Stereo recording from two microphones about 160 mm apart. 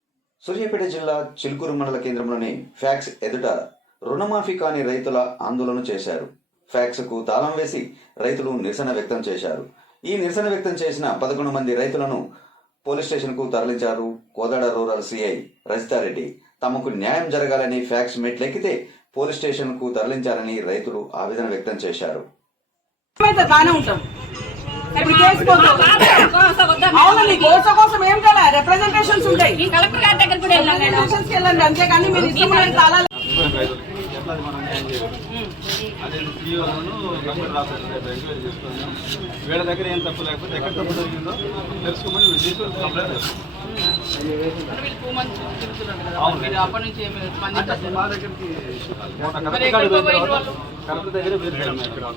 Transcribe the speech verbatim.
సూర్యాపేట జిల్లా చిలుకూరు మండల కేంద్రంలోని ఫ్యాక్స్ ఎదుట రుణమాఫీ కాని రైతుల ఆందోళన చేశారు. ఫ్యాక్స్కు తాళం వేసి రైతులు నిరసన వ్యక్తం చేశారు. ఈ నిరసన వ్యక్తం చేసిన పదకొండు మంది రైతులను పోలీస్ స్టేషన్కు తరలించారు కోదాడ రూరల్ సిఐ రజితారెడ్డి. తమకు న్యాయం జరగాలని ఫ్యాక్స్ మెట్లెక్కితే పోలీస్ స్టేషన్కు తరలించాలని రైతులు ఆవేదన వ్యక్తం చేశారు. వీళ్ళ దగ్గర ఏం తప్పు లేకపోతే ఎక్కడ తప్పు జరిగిందో తెలుసుకోమని కంప్లైంట్ చేస్తాం. కరెక్ట్ దగ్గర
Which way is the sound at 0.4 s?
35° left (ahead or behind).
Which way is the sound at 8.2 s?
35° left (ahead or behind).